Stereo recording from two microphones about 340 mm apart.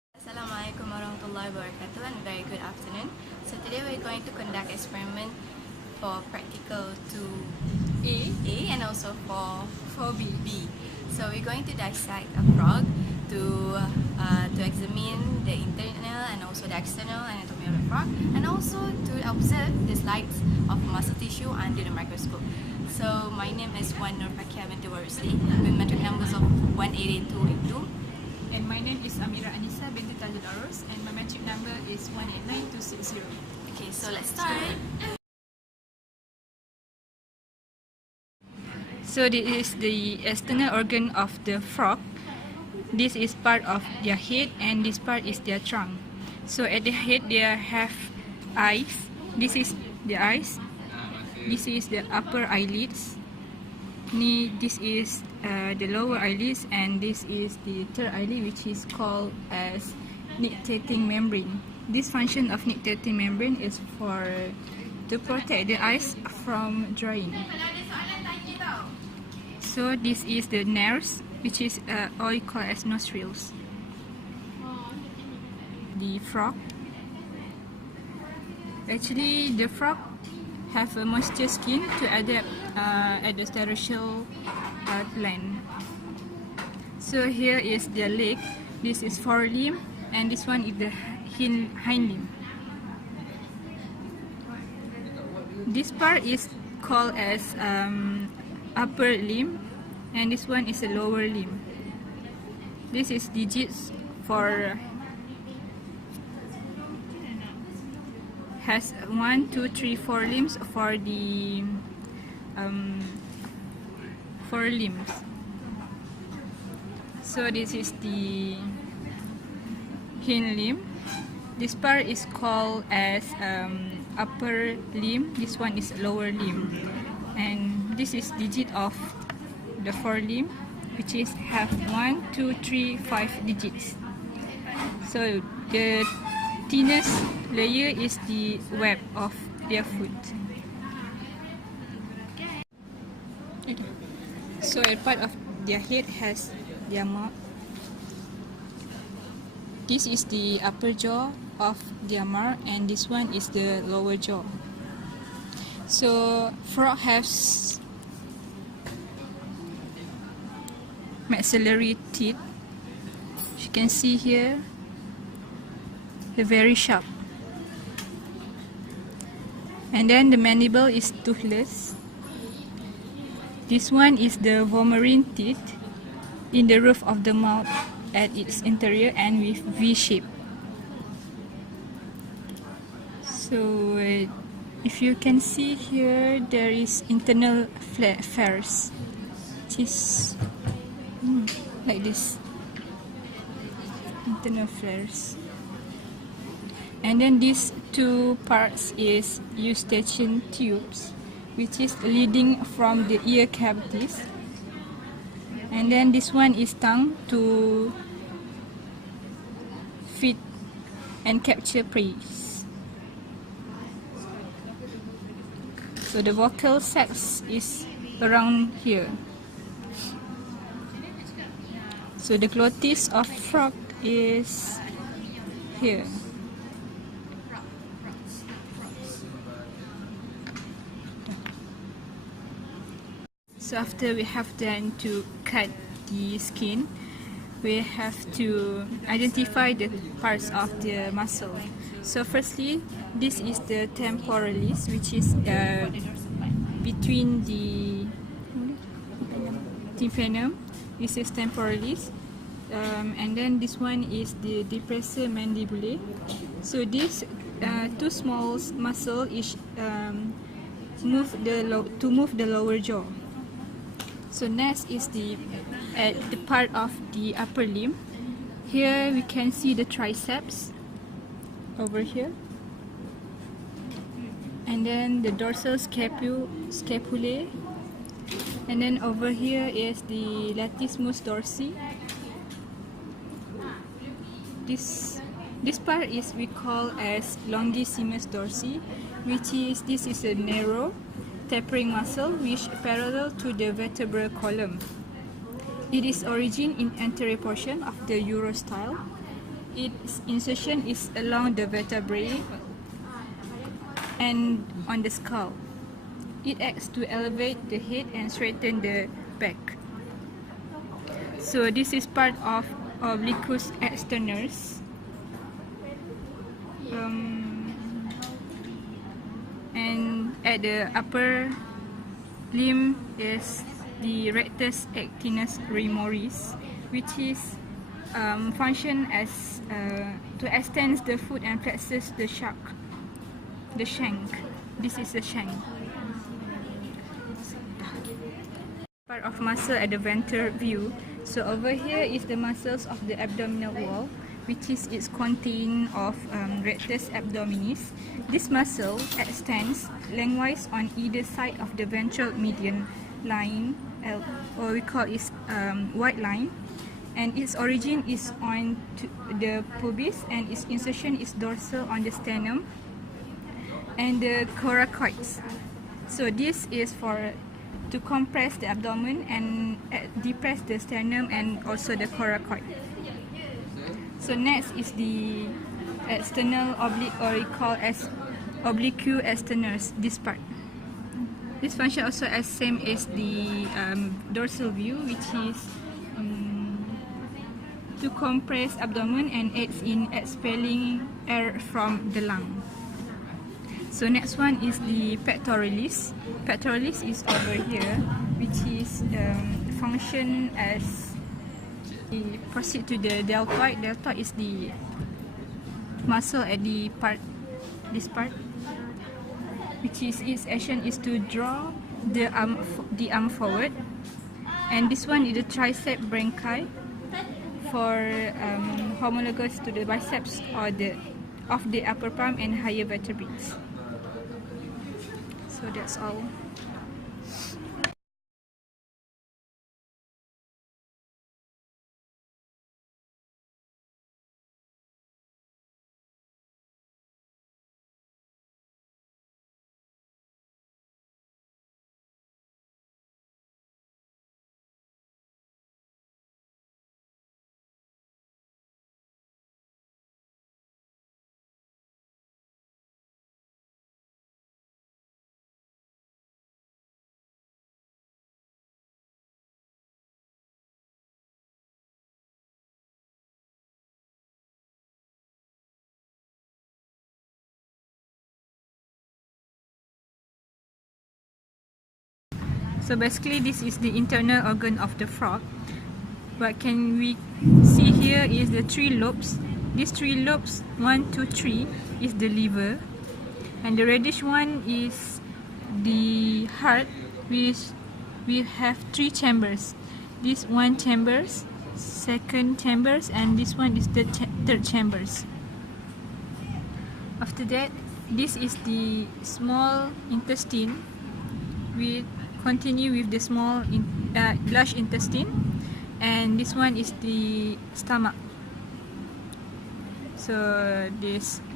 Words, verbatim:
Assalamualaikum warahmatullahi wabarakatuh and very good afternoon. So today we're going to conduct experiment for practical two A, A and also for four B, B. So we're going to dissect a frog to uh, to examine the internal and also the external anatomy of the frog, and also to observe the slides of muscle tissue under the microscope. So my name is Wan Nur Fakia binti Warusli with metric numbers of one eight eight two eight two. And my name is Amira Anissa binti Tajul Arus and my metric number is one eight nine two six zero. Okay, so let's start. So this is the external organ of the frog. This is part of their head and this part is their trunk. So at the head they have eyes. This is the eyes. This is the upper eyelids. This is uh, the lower eyelids, and this is the third eyelid, which is called as nictitating membrane. This function of nictitating membrane is for to protect the eyes from drying. So this is the nares, which is uh, all called as nostrils. The frog. Actually, the frog have a moisture skin to adapt uh, at the terrestrial uh, land. So here is their leg. This is forelimb, and this one is the hind, hind limb. This part is called as um, upper limb, and this one is a lower limb. This is digits for has one, two, three, four limbs for the um, four limbs. So this is the hind limb. This part is called as um, upper limb. This one is lower limb, and this is digit of the forelimb, which is have one, two, three, five digits. So the thinnest layer is the web of their foot. Okay. So a part of their head has their mouth. This is the upper jaw of their mouth, and this one is the lower jaw. So frog has maxillary teeth. As you can see here, they're very sharp. And then the mandible is toothless. This one is the vomerine teeth in the roof of the mouth at its interior and with V shape. So uh, if you can see here, there is internal flares, which is mm, like this, internal flares. And then these two parts is eustachian tubes, which is leading from the ear cavities. And then this one is tongue to feed and capture prey. So the vocal sacs is around here. So the glottis of frog is here. So after we have done to cut the skin, we have to identify the parts of the muscle. So firstly, this is the temporalis, which is uh, between the tympanum. This is temporalis, um, and then this one is the depressor mandibulae. So this uh, two small muscle is um, move the lo to move the lower jaw. So next is the at the part of the upper limb. Here we can see the triceps. over here, and then the dorsal scapula, scapulae, and then over here is the latissimus dorsi. This this part is we call as longissimus dorsi, which is this is a narrow tapering muscle which parallel to the vertebral column. It is origin in anterior portion of the urostyle. Its insertion is along the vertebrae and on the skull. It acts to elevate the head and straighten the back. So this is part of obliquus externus. Um, and at the upper limb is the rectus actinus remoris, which is um, function as uh, to extend the foot and flexes the shank. The shank. This is the shank. Part of muscle at the ventral view. So over here is the muscles of the abdominal wall, which is its contain of um, rectus abdominis. This muscle extends lengthwise on either side of the ventral median line, or we call it um, white line, and its origin is on to the pubis, and its insertion is dorsal on the sternum and the coracoids. So this is for to compress the abdomen and uh, depress the sternum and also the coracoid. So next is the external oblique, or we call as oblique externus, this part. This function also as same as the um, dorsal view, which is um, to compress abdomen and aids in expelling air from the lung. So next one is the pectoralis. Pectoralis is over here, which is um, function as we proceed to the deltoid. Deltoid is the muscle at the part, this part, which is its action is to draw the arm, the arm forward. And this one is the tricep branchi, for um, homologous to the biceps or the of the upper palm and higher vertebrates. So that's all. So basically this is the internal organ of the frog. What can we see here is the three lobes. These three lobes, one, two, three, is the liver. And the reddish one is the heart, which we have three chambers. This one chambers, second chambers, and this one is the ch third chambers. After that, this is the small intestine. We continue with the small in, uh, large intestine, and this one is the stomach. So this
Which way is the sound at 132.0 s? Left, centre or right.
Centre.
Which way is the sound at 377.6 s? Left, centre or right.
Centre.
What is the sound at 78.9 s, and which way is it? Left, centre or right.
Speech, centre.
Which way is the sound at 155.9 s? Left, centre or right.
Centre.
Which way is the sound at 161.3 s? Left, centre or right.
Right.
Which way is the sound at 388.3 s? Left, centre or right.
Centre.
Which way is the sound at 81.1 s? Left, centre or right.
Centre.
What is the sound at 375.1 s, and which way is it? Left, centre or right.
Music, right.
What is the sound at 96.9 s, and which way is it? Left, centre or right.
Speech, centre.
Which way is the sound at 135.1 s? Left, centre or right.
Centre.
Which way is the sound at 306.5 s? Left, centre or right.
Centre.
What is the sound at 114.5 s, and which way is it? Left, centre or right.
Speech, centre.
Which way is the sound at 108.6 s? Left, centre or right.
Centre.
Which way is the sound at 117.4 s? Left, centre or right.
Centre.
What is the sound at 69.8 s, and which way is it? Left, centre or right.
A woman's voice, centre.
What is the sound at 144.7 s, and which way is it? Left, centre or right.
A woman's voice, centre.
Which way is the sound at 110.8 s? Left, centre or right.
Centre.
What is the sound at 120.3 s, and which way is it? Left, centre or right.
Speech, centre.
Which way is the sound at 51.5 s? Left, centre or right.
Centre.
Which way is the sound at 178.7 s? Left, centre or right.
Right.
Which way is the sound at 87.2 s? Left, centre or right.
Centre.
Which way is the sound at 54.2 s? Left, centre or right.
Centre.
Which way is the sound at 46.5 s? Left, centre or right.
Centre.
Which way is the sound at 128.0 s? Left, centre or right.
Centre.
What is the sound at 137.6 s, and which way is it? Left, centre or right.
Speech, centre.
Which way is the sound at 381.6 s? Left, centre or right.
Centre.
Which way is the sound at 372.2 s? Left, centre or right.
Centre.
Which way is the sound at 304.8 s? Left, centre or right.
Centre.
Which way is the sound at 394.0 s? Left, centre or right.
Centre.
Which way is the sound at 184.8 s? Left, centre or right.
Centre.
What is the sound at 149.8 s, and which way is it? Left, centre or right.
A woman's voice, centre.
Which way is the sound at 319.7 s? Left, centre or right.
Centre.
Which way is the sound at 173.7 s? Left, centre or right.
Right.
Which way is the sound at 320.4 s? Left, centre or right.
Centre.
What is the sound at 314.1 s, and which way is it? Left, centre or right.
A woman's voice, centre.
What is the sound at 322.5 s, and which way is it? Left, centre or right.
A woman's voice, centre.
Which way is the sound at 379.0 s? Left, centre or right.
Centre.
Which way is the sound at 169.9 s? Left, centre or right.
Right.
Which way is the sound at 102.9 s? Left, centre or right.
Centre.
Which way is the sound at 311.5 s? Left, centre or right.
Centre.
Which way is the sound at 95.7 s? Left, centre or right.
Centre.